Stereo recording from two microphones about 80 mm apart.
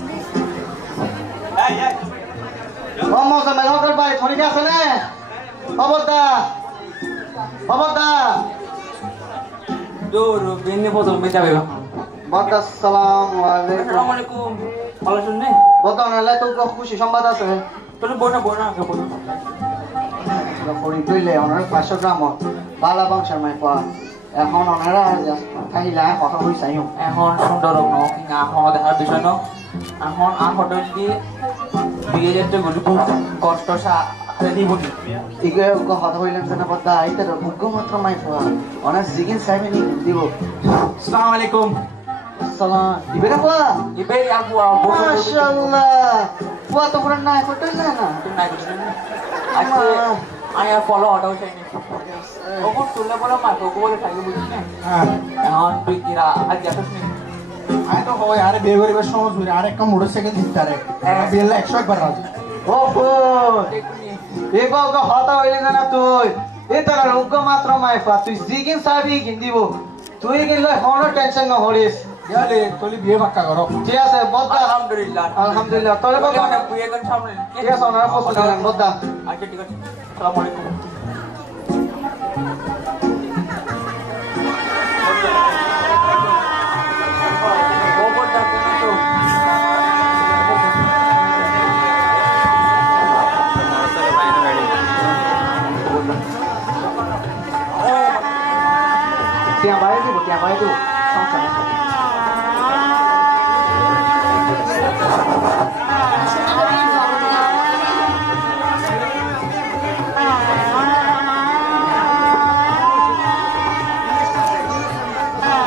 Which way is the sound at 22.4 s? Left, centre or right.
Right.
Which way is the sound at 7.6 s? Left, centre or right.
Right.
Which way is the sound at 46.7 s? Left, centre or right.
Right.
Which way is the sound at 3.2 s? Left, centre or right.
Right.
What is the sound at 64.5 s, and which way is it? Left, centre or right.
Speech, right.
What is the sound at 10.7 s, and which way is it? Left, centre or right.
Speech, right.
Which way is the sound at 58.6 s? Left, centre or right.
Right.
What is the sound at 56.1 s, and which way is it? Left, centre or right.
Speech, right.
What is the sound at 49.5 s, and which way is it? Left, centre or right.
Speech, right.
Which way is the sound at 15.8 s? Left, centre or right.
Right.